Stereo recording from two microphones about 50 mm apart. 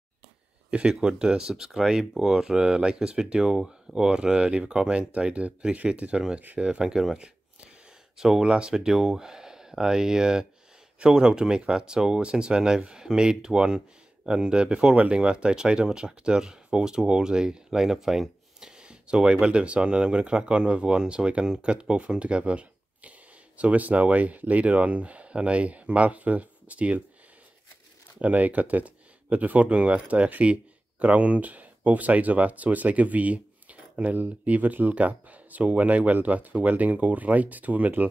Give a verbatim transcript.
If you could uh, subscribe or uh, like this video or uh, leave a comment, I'd appreciate it very much. Uh, thank you very much. So last video I uh, showed how to make that. So since then I've made one, and uh, before welding that I tried on the tractor. Those two holes, they line up fine. So I welded this on, and I'm going to crack on with one so I can cut both of them together. So this now, I laid it on and I marked the steel and I cut it. But before doing that, I actually ground both sides of that so it's like a V, and I'll leave a little gap so when I weld that, the welding will go right to the middle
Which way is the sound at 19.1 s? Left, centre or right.
Centre.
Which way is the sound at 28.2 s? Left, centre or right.
Right.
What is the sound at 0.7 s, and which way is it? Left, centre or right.
Speech, centre.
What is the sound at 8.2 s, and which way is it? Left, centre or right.
Speech, centre.